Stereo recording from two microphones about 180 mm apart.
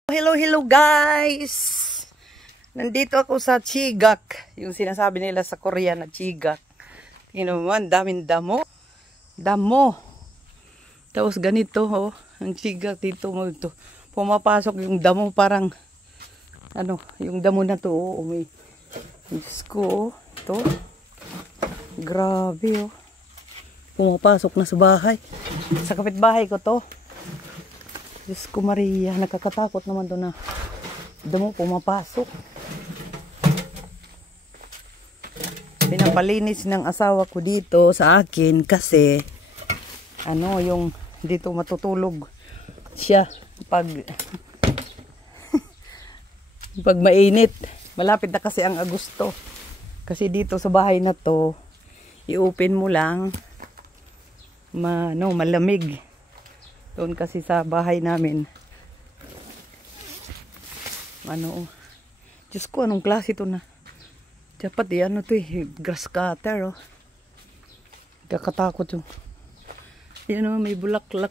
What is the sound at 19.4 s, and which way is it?
Speech, 15° left (ahead or behind).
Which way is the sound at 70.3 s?
10° right (ahead or behind).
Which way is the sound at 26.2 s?
35° left (ahead or behind).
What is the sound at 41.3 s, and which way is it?
Speech, 20° left (ahead or behind).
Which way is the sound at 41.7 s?
5° left (ahead or behind).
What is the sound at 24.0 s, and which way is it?
Speech, 80° left.